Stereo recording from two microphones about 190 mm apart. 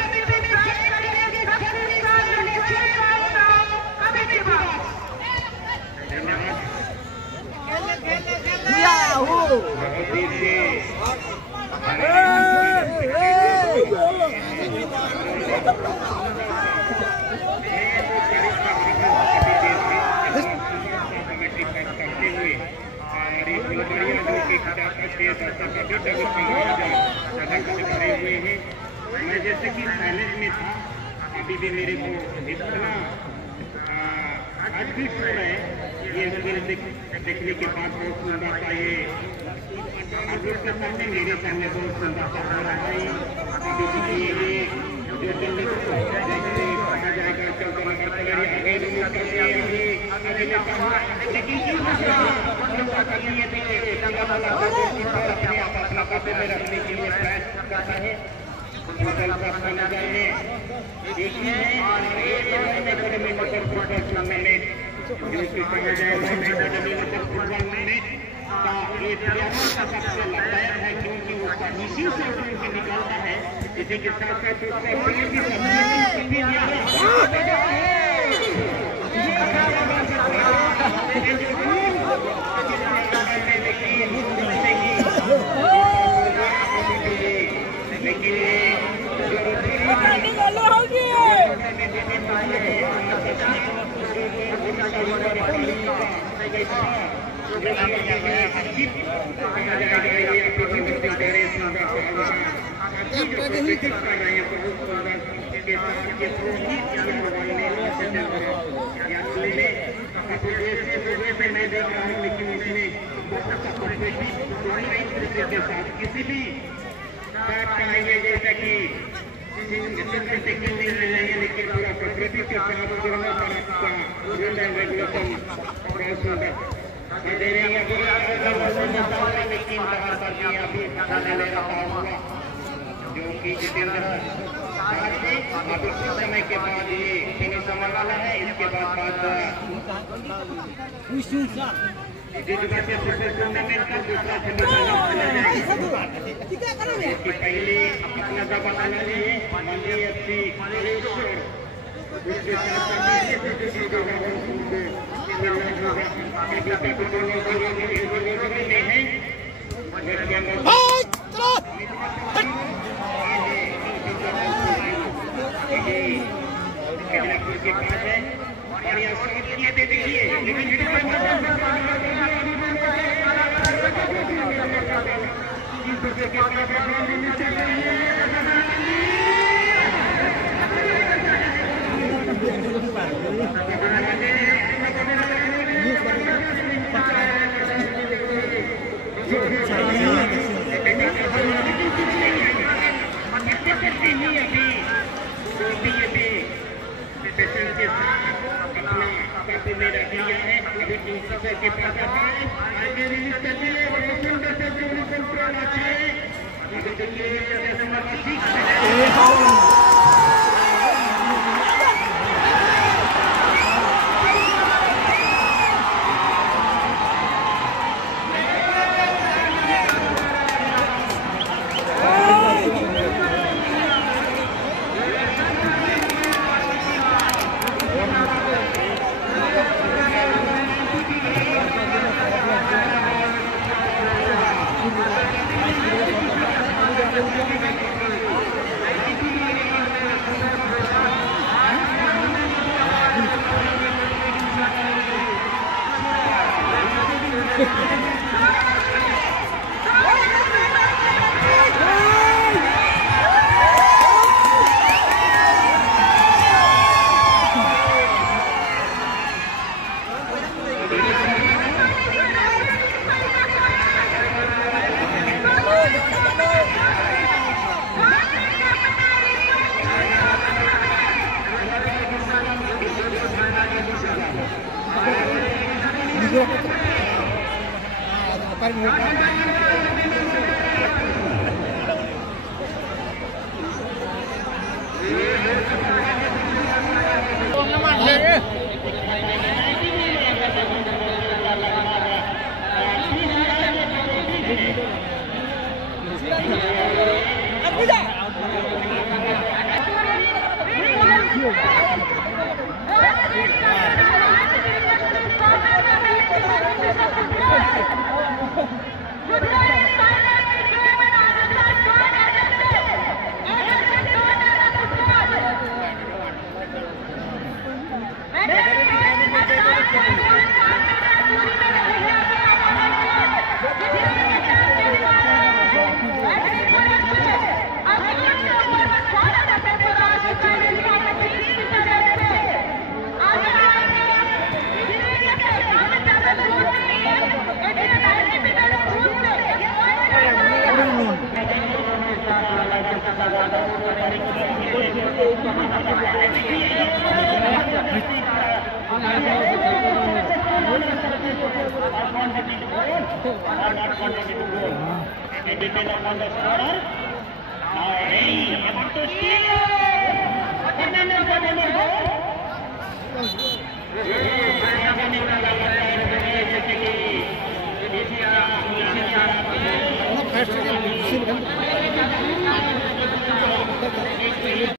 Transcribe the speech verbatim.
मैं जैसे कि साइलेंस में था, अभी भी मेरे को इतना आज भी सुन रहे हैं ये नजर देख, देखने के बाद बहुत सुंदर था। ये आगे के सामने मेरे सामने बहुत सुंदर था हो रहा है। अभी भी ये जो दिल्ली को जैसे पता जाएगा चलते लगा चले आगे लोग करते हैं आगे में कहा लेकिन क्यों मसला मसला कर लिए देखिए लगा लगा अपने आप अपना कब्जे में रखने के लिए प्रयास करता है। बदल का बना जाए देखिए और एक में बड़े में मतलब प्रोटेक्शन मैंने जो कि कहा जाए वो में मतलब फुटबॉल मैंने का ये प्लेयरों का सबसे लाभदायक है क्योंकि वो परमिशन से उनके निकलता है इसी के साथ साथ उसका प्लेयर की सभी भी लेकिन मैं देख रहा हूँ लेकिन इसमें के साथ किसी भी बात कराइए जैसा कि लेकिन पूरा प्रकृति के साथ रेगुलेशन बहुत सुंदर दे रही है लेकिन लगातार अभी ले रहा होगा जो कि जितेंद्र अब कुछ समय के बाद ये फिनिश होने वाला है। इसके बाद बाद टूर्नामेंट का दूसरा इसकी पहले अपना का बताना चाहिए मंडी एफ सी उसके साथ के पास है और यह शॉट किए थे देखिए लेकिन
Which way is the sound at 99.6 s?
80° left.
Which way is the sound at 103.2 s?
65° left (ahead or behind).